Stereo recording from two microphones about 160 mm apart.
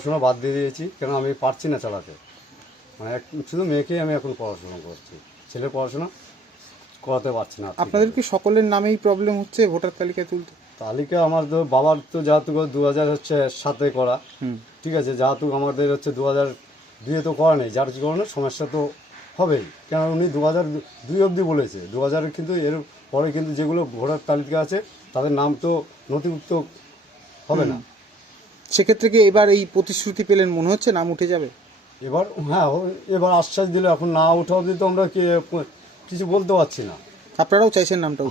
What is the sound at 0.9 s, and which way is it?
A man's voice, 40° left (ahead or behind).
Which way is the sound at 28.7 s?
40° right (ahead or behind).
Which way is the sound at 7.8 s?
35° right (ahead or behind).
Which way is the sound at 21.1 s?
30° left (ahead or behind).